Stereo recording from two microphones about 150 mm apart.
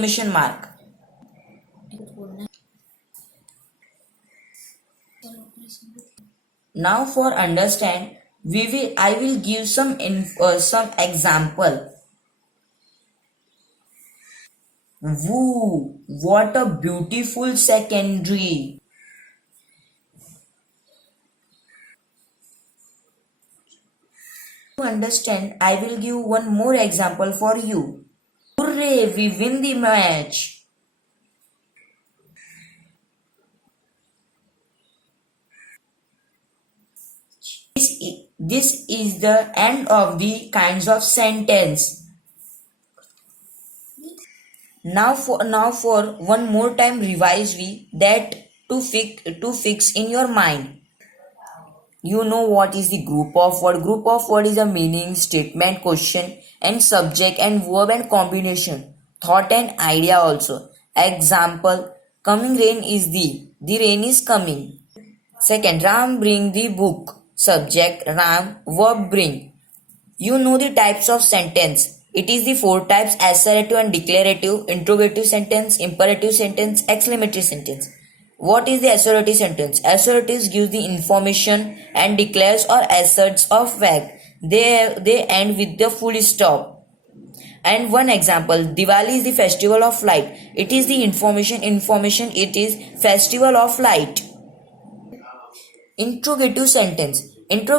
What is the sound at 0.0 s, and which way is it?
Speech, 40° right (ahead or behind).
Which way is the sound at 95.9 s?
30° right (ahead or behind).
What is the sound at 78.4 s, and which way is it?
Speech, 35° right (ahead or behind).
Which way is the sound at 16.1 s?
30° right (ahead or behind).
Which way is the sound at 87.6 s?
35° right (ahead or behind).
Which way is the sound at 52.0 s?
20° right (ahead or behind).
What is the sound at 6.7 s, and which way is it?
Speech, 30° right (ahead or behind).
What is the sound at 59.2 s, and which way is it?
A woman's voice, 25° right (ahead or behind).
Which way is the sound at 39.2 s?
35° right (ahead or behind).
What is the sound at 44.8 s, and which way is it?
Speech, 30° right (ahead or behind).